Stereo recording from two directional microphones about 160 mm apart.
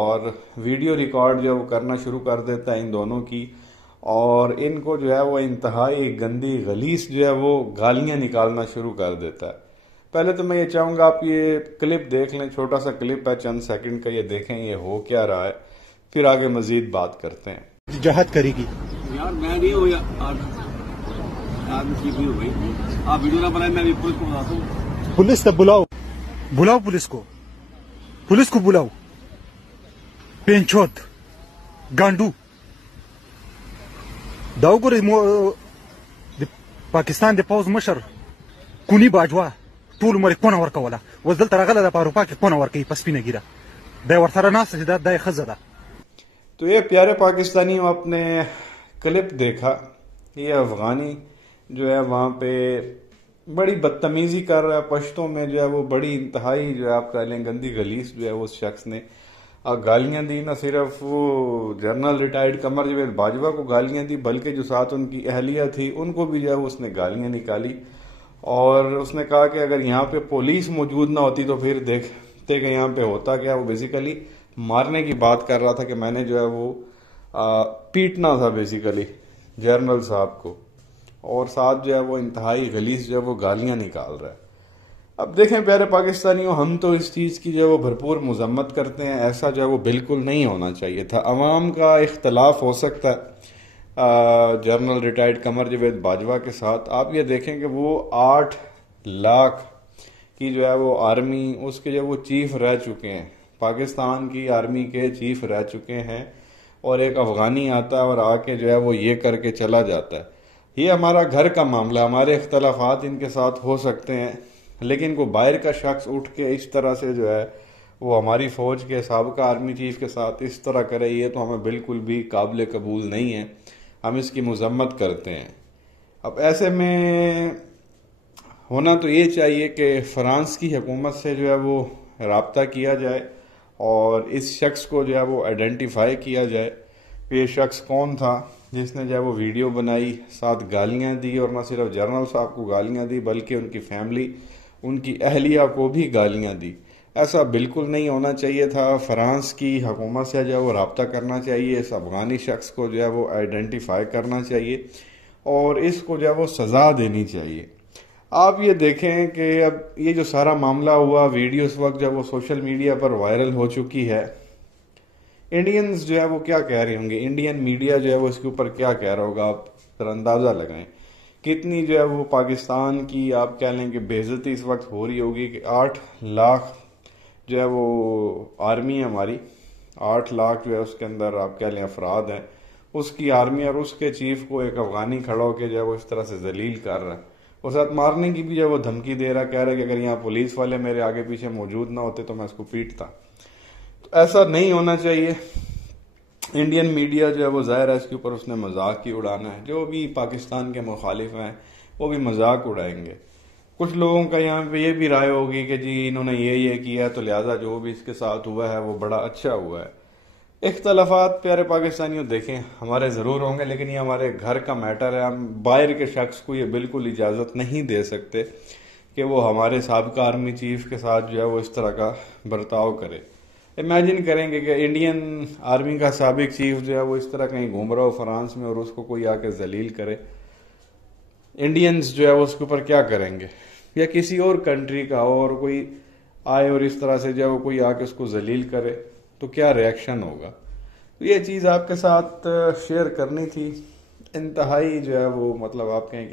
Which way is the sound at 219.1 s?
40° left (ahead or behind).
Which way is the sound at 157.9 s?
25° left (ahead or behind).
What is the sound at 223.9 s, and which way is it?
A man's voice, 35° left (ahead or behind).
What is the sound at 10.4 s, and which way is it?
Speech, 30° left (ahead or behind).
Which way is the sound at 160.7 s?
60° left (ahead or behind).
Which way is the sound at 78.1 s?
40° left (ahead or behind).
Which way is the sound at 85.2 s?
30° left (ahead or behind).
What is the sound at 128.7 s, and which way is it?
A man's voice, 45° left (ahead or behind).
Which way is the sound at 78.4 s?
25° left (ahead or behind).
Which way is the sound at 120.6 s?
45° left (ahead or behind).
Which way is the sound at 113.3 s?
35° left (ahead or behind).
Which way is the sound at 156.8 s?
45° left (ahead or behind).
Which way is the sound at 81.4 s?
45° left (ahead or behind).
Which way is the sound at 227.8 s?
50° left (ahead or behind).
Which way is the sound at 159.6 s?
60° left (ahead or behind).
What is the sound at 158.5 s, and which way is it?
Speech, 35° left (ahead or behind).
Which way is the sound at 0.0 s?
30° left (ahead or behind).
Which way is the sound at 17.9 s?
Centre (ahead or behind).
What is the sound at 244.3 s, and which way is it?
A man's voice, 35° left (ahead or behind).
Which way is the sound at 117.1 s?
30° left (ahead or behind).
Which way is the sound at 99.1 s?
40° left (ahead or behind).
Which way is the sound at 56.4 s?
25° left (ahead or behind).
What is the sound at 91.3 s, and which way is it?
Speech, 65° left (ahead or behind).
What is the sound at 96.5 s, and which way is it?
A man's voice, 35° left (ahead or behind).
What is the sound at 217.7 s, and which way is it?
Speech, 45° left (ahead or behind).